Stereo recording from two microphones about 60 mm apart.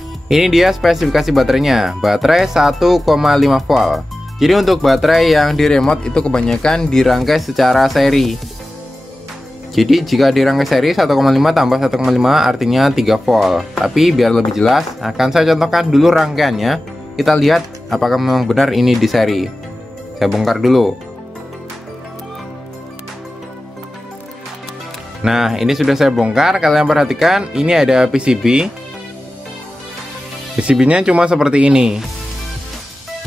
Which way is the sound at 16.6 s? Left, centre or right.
Centre.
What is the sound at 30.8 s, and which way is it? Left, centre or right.
Speech, centre.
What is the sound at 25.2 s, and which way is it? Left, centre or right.
Speech, centre.